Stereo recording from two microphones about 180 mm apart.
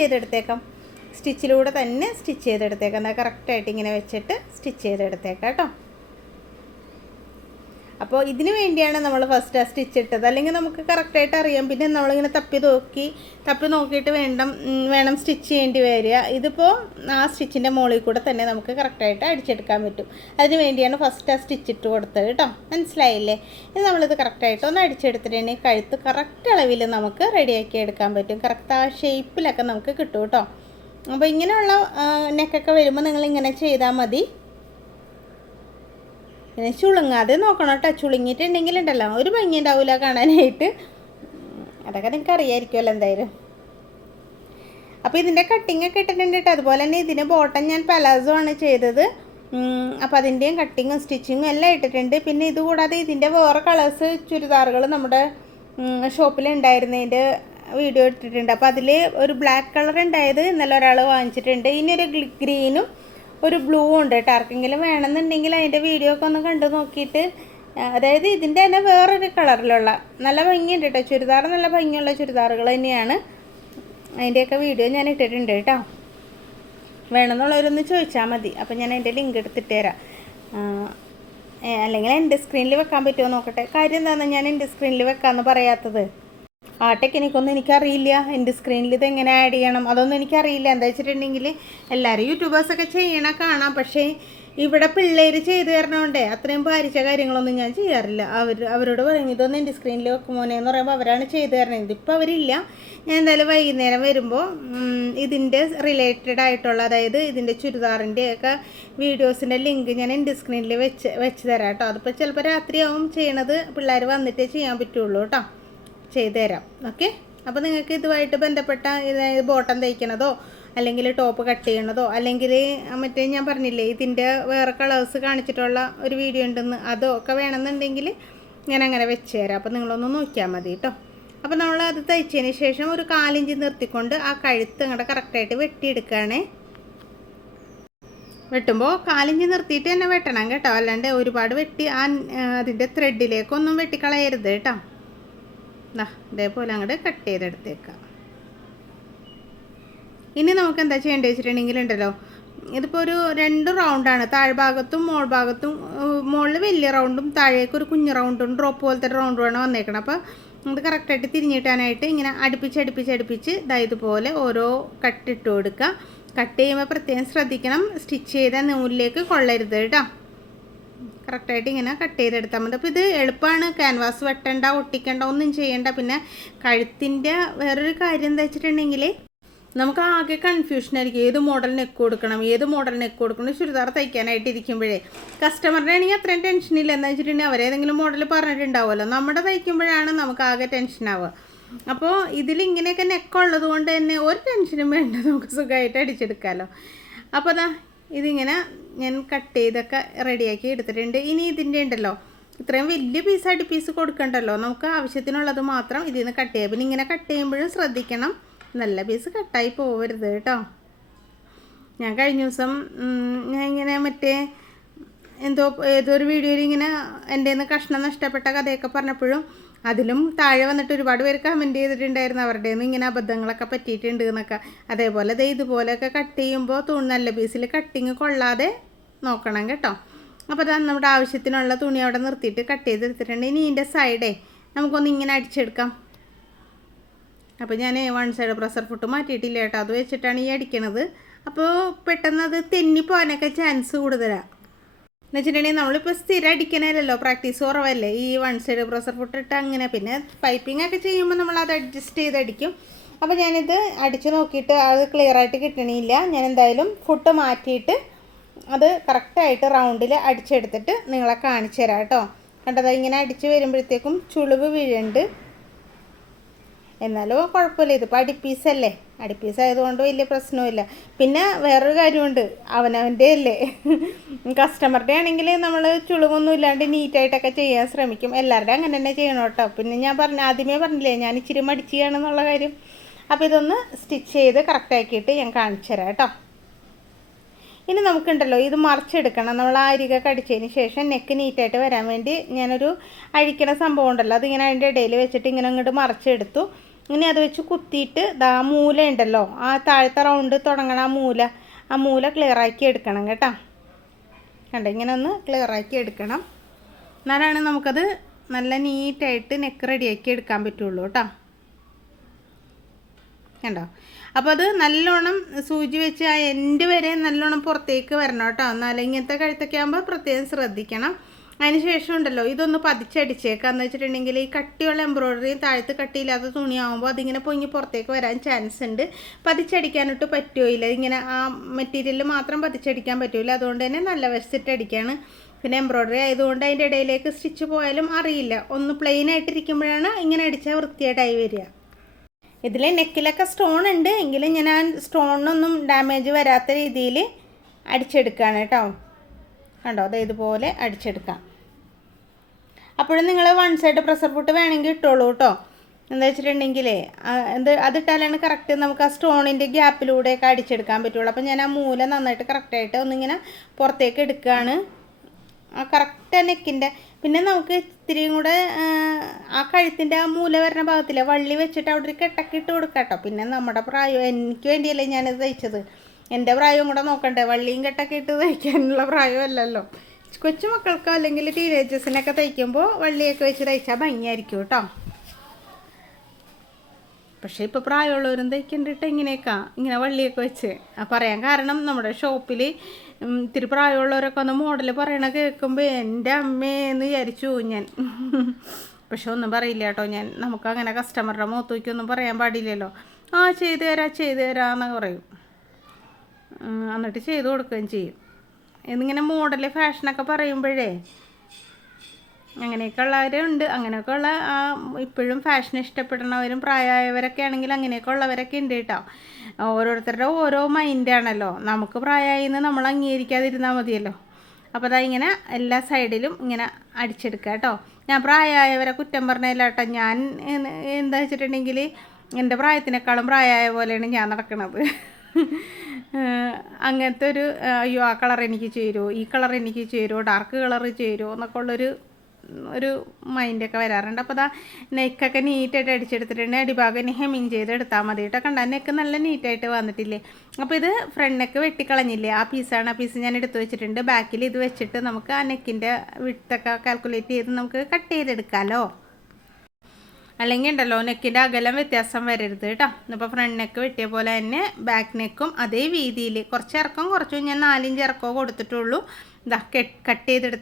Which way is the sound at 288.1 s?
5° right (ahead or behind).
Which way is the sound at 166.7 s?
Centre (ahead or behind).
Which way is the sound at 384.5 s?
10° left (ahead or behind).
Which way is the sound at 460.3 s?
5° left (ahead or behind).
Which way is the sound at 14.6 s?
65° right (ahead or behind).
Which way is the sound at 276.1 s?
10° right (ahead or behind).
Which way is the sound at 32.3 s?
35° right (ahead or behind).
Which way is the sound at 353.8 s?
60° left (ahead or behind).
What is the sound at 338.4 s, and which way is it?
A woman's voice, centre (ahead or behind).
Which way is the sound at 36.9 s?
40° right (ahead or behind).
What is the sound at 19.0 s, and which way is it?
A woman's voice, 40° right (ahead or behind).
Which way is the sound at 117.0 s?
5° right (ahead or behind).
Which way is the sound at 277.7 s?
10° right (ahead or behind).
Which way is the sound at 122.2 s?
40° right (ahead or behind).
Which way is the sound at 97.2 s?
10° right (ahead or behind).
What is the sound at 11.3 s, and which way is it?
A woman's voice, centre (ahead or behind).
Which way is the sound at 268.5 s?
Centre (ahead or behind).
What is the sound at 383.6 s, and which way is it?
A woman's voice, 10° right (ahead or behind).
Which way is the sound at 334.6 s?
5° left (ahead or behind).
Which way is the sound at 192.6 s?
5° right (ahead or behind).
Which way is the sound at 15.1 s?
45° right (ahead or behind).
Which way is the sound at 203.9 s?
5° right (ahead or behind).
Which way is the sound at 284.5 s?
5° right (ahead or behind).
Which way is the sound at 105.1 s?
50° right (ahead or behind).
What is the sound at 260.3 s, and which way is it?
A woman's voice, centre (ahead or behind).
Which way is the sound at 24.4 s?
40° right (ahead or behind).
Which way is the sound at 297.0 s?
10° right (ahead or behind).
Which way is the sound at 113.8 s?
5° right (ahead or behind).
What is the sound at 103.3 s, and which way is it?
Speech, 50° right (ahead or behind).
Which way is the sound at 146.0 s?
Centre (ahead or behind).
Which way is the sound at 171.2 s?
5° left (ahead or behind).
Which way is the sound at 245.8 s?
Centre (ahead or behind).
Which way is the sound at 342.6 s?
Centre (ahead or behind).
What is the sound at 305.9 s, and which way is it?
A woman's voice, 10° left (ahead or behind).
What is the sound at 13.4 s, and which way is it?
A woman's voice, centre (ahead or behind).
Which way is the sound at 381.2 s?
10° right (ahead or behind).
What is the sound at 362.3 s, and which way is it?
A woman's voice, 60° left (ahead or behind).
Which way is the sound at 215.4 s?
Centre (ahead or behind).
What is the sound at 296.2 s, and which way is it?
A woman's voice, 10° left (ahead or behind).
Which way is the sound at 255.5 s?
5° right (ahead or behind).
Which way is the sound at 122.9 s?
60° right (ahead or behind).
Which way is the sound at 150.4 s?
Centre (ahead or behind).